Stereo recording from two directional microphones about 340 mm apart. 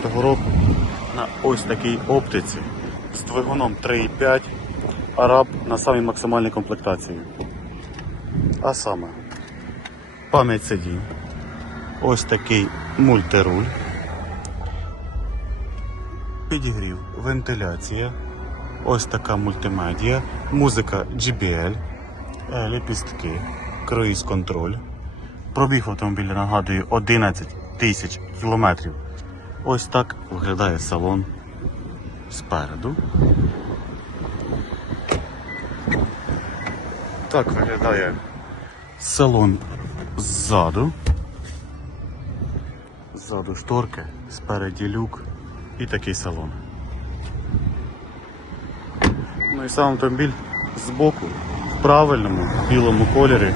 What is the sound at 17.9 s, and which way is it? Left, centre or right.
Speech, centre.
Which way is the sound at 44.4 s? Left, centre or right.
Centre.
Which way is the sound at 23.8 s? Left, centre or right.
Centre.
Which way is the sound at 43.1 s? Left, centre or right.
Centre.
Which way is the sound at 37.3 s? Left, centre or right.
Centre.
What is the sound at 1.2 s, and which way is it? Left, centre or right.
Speech, centre.